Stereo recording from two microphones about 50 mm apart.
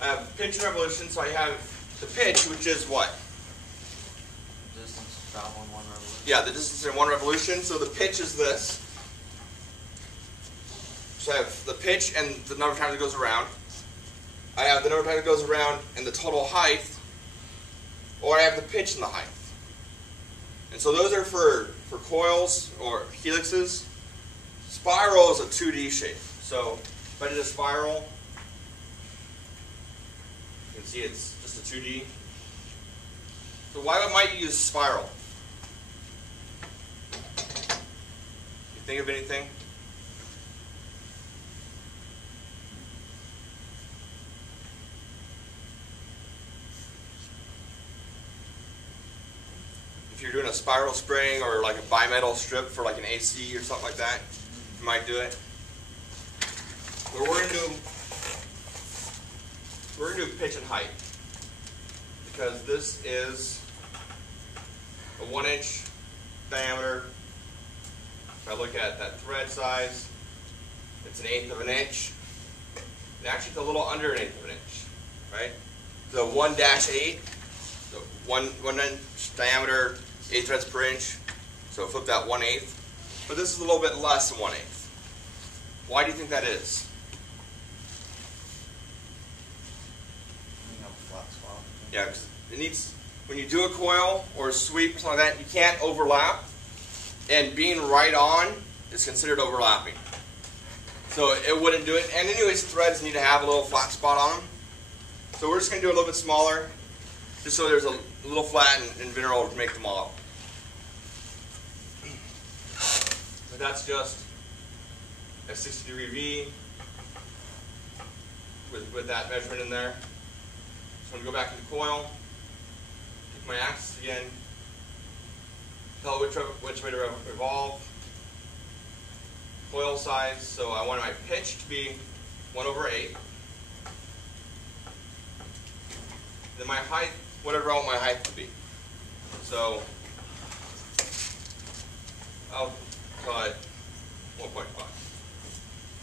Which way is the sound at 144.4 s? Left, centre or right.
Left.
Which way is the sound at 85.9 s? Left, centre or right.
Left.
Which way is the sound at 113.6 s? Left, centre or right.
Left.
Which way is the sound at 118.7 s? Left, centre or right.
Centre.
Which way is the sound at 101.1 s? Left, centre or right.
Left.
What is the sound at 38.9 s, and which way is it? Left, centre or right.
Speech, centre.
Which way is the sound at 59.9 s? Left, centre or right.
Left.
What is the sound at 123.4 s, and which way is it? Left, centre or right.
Speech, left.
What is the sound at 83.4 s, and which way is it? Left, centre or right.
A man's voice, centre.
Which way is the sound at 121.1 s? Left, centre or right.
Left.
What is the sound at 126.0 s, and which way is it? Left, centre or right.
A man's voice, left.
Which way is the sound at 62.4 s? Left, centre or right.
Left.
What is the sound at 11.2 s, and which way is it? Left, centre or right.
A man's voice, centre.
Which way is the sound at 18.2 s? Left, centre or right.
Centre.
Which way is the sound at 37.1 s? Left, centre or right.
Left.